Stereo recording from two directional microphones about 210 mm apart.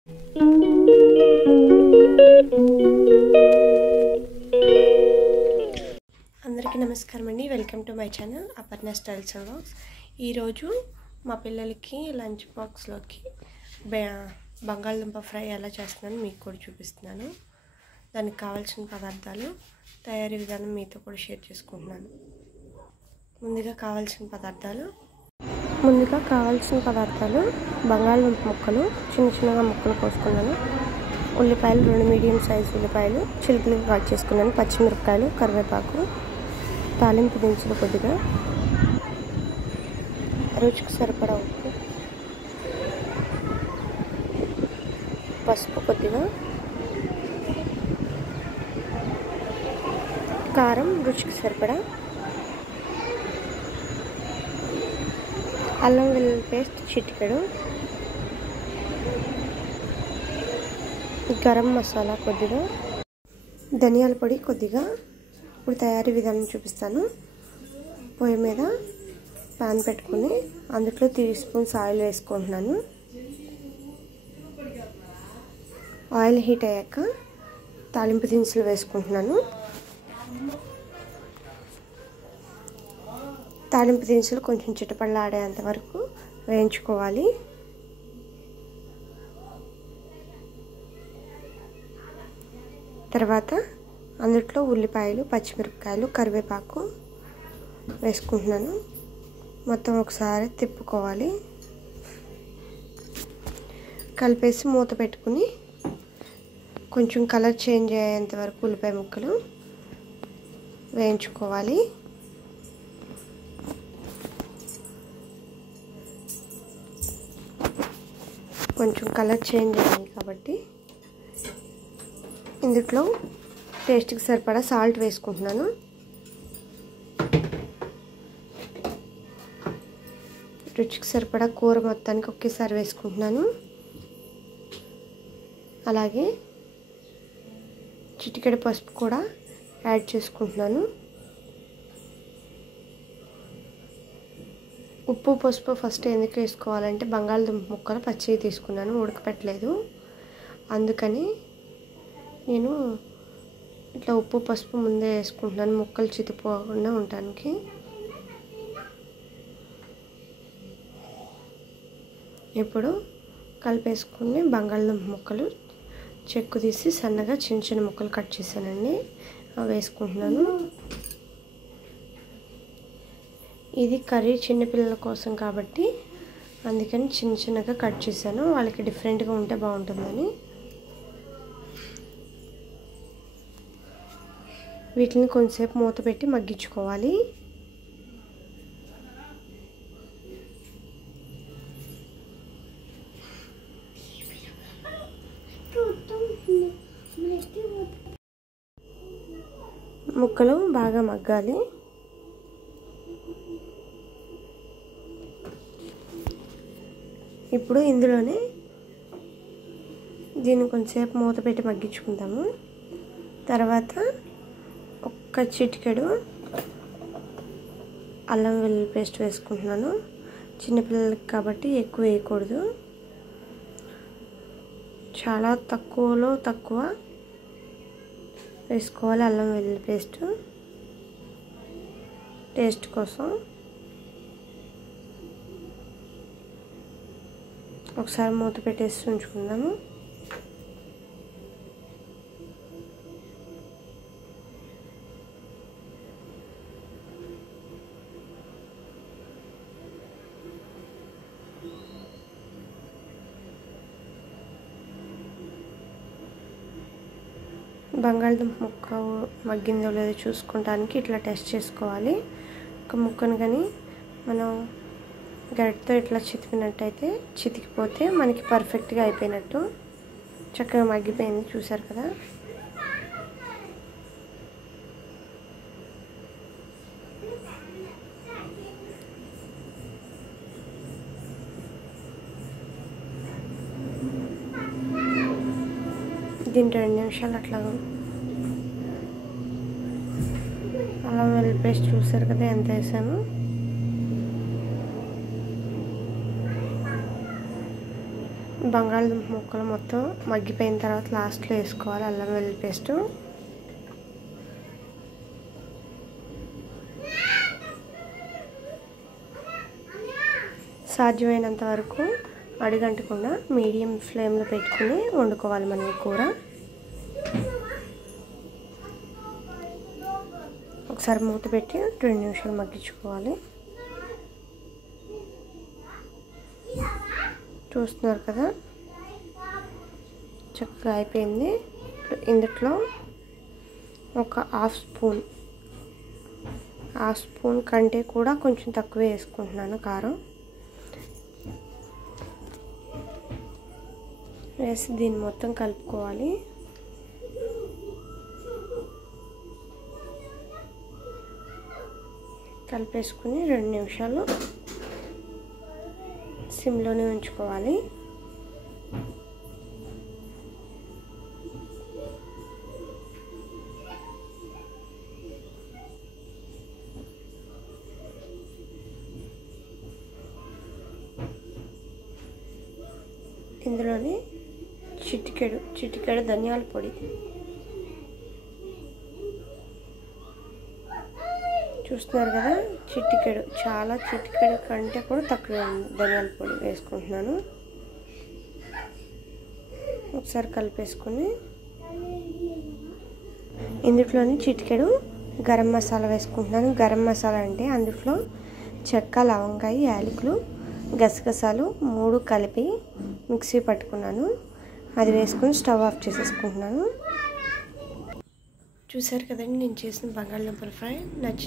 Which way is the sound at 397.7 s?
10° left (ahead or behind).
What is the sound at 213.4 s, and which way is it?
A woman's voice, 10° right (ahead or behind).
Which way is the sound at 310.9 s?
Centre (ahead or behind).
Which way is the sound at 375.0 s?
10° right (ahead or behind).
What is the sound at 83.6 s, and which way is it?
A woman's voice, centre (ahead or behind).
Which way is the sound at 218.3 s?
Centre (ahead or behind).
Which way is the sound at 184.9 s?
Centre (ahead or behind).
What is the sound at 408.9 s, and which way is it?
A woman's voice, 5° left (ahead or behind).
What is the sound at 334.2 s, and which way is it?
A woman's voice, 5° right (ahead or behind).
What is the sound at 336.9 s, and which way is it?
A woman's voice, 5° right (ahead or behind).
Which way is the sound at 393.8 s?
5° right (ahead or behind).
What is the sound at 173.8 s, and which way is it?
Speech, 5° right (ahead or behind).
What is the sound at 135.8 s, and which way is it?
Speech, 5° right (ahead or behind).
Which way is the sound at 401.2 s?
5° right (ahead or behind).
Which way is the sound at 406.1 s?
10° left (ahead or behind).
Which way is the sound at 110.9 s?
5° left (ahead or behind).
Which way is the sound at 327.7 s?
Centre (ahead or behind).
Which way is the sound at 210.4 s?
5° right (ahead or behind).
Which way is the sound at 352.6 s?
5° right (ahead or behind).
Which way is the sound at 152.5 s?
Centre (ahead or behind).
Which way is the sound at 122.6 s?
Centre (ahead or behind).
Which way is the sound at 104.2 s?
5° left (ahead or behind).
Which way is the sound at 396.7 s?
5° right (ahead or behind).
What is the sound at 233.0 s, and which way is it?
A woman's voice, 10° right (ahead or behind).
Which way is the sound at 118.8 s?
Centre (ahead or behind).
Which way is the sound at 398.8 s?
5° right (ahead or behind).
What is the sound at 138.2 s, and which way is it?
A woman's voice, 5° right (ahead or behind).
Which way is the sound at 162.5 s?
5° right (ahead or behind).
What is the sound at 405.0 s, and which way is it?
A woman's voice, 10° right (ahead or behind).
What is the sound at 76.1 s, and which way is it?
A woman's voice, 5° right (ahead or behind).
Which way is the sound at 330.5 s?
5° right (ahead or behind).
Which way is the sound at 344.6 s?
10° right (ahead or behind).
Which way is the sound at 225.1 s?
5° right (ahead or behind).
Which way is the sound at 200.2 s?
10° right (ahead or behind).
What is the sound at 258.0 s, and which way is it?
A woman's voice, 5° right (ahead or behind).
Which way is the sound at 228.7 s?
Centre (ahead or behind).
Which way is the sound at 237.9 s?
5° right (ahead or behind).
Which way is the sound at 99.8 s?
Centre (ahead or behind).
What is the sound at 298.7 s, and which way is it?
A woman's voice, 5° right (ahead or behind).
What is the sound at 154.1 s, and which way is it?
A woman's voice, centre (ahead or behind).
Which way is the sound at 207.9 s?
5° right (ahead or behind).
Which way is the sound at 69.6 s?
15° right (ahead or behind).